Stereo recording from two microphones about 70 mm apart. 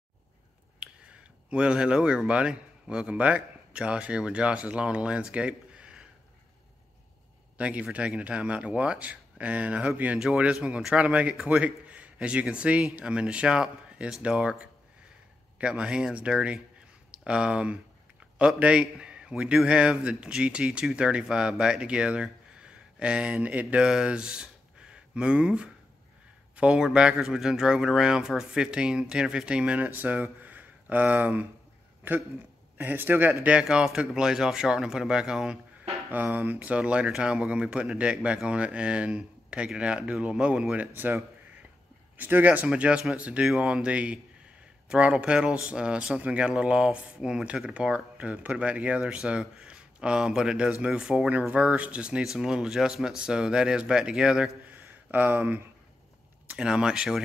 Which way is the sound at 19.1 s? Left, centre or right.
Centre.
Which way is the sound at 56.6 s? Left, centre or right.
Centre.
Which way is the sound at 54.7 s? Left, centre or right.
Right.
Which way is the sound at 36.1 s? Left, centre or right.
Right.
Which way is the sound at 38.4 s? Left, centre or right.
Centre.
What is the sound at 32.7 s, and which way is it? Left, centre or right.
Speech, right.